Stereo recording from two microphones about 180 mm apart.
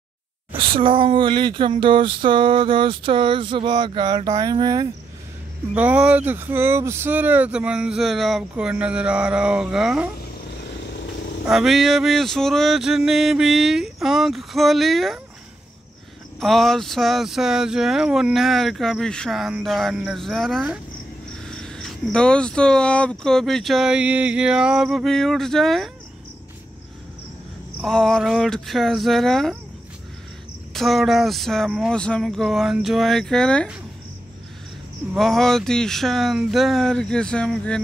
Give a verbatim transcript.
अस्सलामुअलैकुम दोस्तों दोस्तों सुबह का टाइम है। बहुत खूबसूरत मंजर आपको नज़र आ रहा होगा। अभी अभी सूरज ने भी आंख खोली है और साथ साथ जो है वो नहर का भी शानदार नज़ारा है। दोस्तों आपको भी चाहिए कि आप भी उठ जाएं और उठ कर ज़रा थोड़ा सा मौसम को एंजॉय करें। बहुत ही शानदार किस्म के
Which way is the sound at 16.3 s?
Centre (ahead or behind).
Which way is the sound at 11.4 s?
Centre (ahead or behind).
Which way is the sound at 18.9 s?
5° left (ahead or behind).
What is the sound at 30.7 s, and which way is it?
Speech, centre (ahead or behind).